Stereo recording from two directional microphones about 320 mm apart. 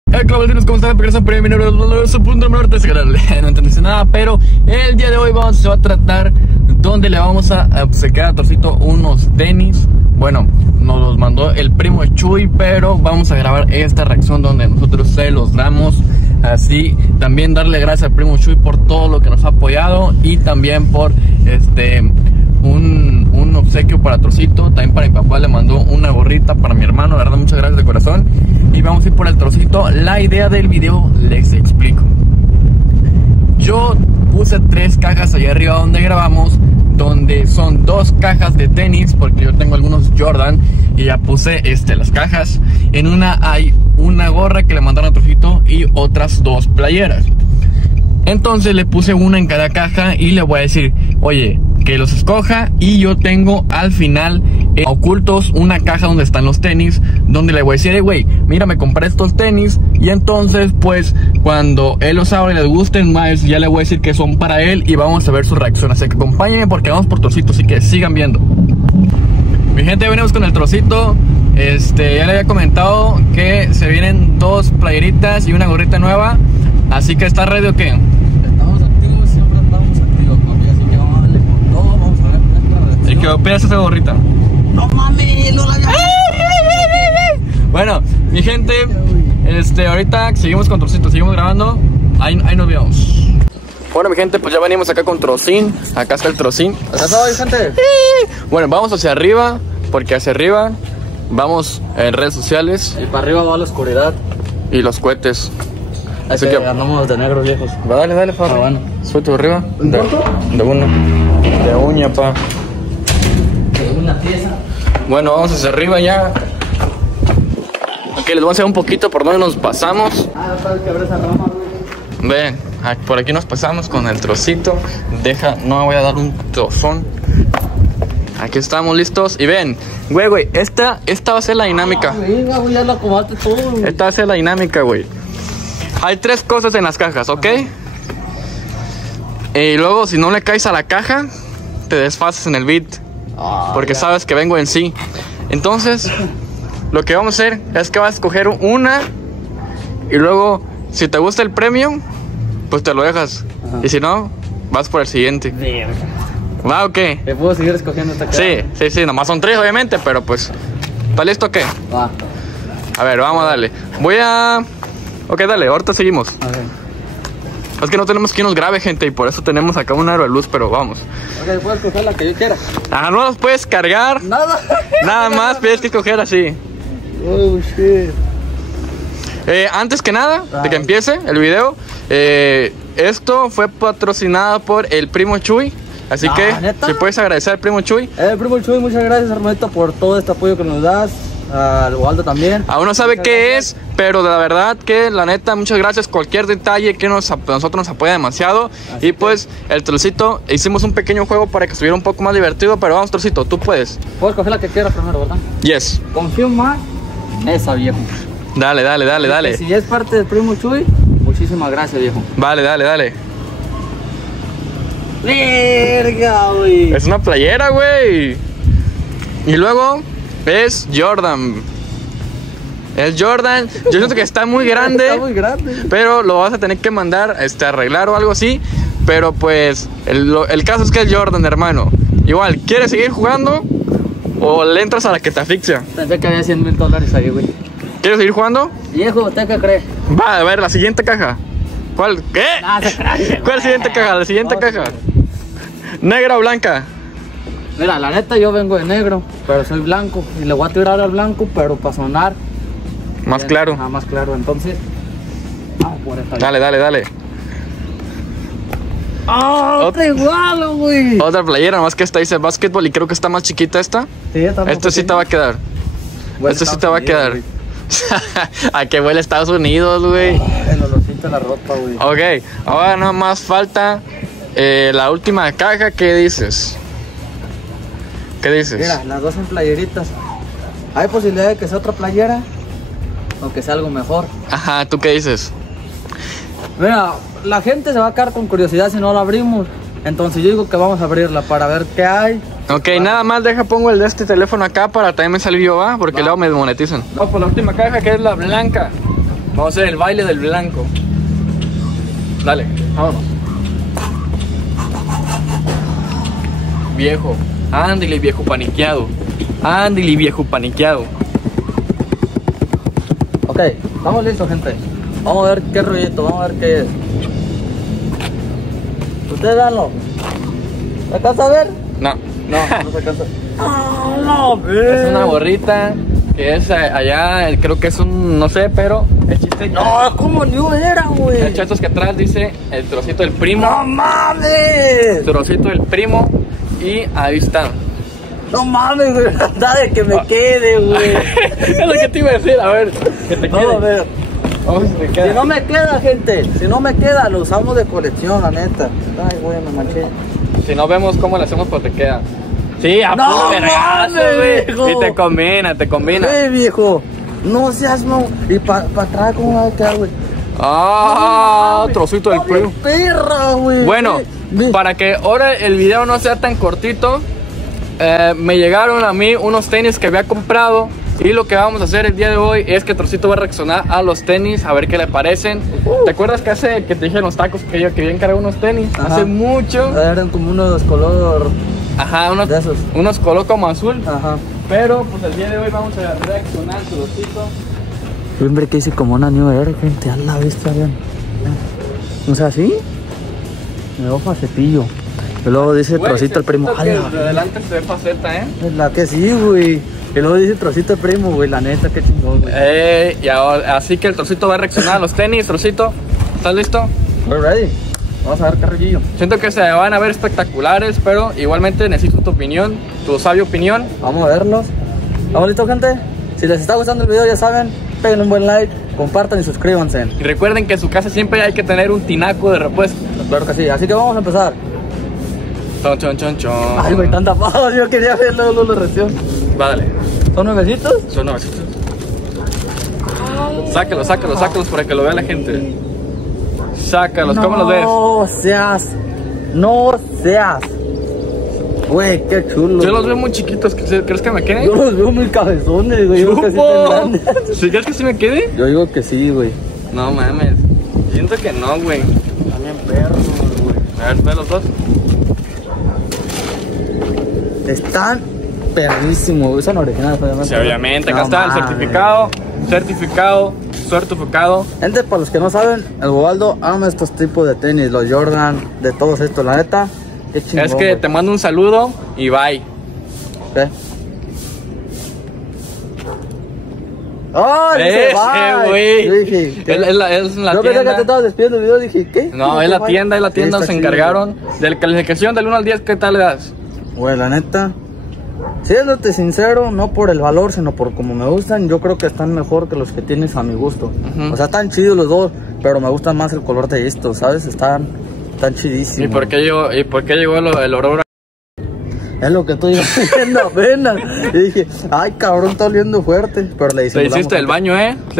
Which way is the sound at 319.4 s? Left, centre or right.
Centre.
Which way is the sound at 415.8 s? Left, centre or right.
Centre.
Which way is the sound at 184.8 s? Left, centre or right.
Centre.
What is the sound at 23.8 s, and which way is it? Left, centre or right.
Speech, centre.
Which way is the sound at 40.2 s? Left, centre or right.
Centre.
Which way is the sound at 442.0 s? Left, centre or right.
Centre.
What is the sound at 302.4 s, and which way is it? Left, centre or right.
Speech, centre.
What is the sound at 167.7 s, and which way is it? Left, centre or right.
Speech, centre.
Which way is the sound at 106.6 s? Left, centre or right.
Left.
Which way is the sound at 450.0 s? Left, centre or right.
Centre.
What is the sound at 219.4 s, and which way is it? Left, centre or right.
Speech, centre.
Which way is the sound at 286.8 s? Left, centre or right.
Centre.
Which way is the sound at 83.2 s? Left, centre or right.
Centre.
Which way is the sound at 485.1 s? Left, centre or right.
Centre.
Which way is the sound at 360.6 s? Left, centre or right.
Centre.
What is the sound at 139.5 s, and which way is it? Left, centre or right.
A man's voice, centre.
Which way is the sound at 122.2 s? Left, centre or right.
Centre.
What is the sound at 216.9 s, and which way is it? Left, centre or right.
Speech, centre.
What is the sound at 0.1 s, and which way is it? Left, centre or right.
Speech, centre.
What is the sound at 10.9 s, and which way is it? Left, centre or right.
Speech, centre.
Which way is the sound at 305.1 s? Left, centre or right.
Centre.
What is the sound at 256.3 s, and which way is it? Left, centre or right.
Speech, centre.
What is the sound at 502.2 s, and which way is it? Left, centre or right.
Speech, centre.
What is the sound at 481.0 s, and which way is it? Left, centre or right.
Speech, centre.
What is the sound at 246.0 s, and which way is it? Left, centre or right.
Speech, centre.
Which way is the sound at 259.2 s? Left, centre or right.
Centre.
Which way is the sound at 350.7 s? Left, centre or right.
Centre.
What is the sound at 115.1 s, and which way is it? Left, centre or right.
Speech, centre.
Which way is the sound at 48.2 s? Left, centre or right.
Centre.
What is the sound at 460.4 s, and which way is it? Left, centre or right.
A man's voice, centre.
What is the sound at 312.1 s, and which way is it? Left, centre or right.
Clip-clop, centre.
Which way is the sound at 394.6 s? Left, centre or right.
Centre.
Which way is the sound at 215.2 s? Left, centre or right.
Centre.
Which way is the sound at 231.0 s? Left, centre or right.
Centre.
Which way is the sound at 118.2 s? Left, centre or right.
Centre.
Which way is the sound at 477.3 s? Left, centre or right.
Centre.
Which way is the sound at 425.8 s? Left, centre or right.
Centre.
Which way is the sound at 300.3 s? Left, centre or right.
Centre.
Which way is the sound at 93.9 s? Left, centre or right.
Centre.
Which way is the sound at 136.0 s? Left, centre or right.
Centre.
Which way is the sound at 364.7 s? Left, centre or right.
Centre.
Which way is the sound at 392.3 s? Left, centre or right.
Centre.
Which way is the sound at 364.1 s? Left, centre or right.
Centre.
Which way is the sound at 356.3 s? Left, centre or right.
Centre.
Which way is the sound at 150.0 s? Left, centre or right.
Centre.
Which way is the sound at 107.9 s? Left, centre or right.
Centre.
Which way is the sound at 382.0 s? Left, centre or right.
Centre.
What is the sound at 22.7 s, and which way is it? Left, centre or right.
Speech, centre.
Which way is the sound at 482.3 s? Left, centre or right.
Centre.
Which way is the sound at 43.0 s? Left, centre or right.
Centre.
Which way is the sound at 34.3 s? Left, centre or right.
Centre.